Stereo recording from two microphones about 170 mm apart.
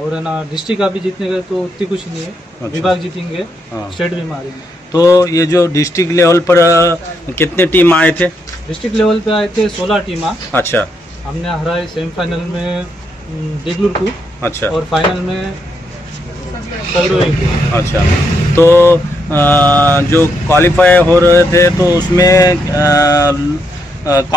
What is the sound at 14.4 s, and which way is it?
Mantra, 10° left (ahead or behind).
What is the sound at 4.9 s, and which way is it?
Speech, 20° left (ahead or behind).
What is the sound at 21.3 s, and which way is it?
Speech, 15° left (ahead or behind).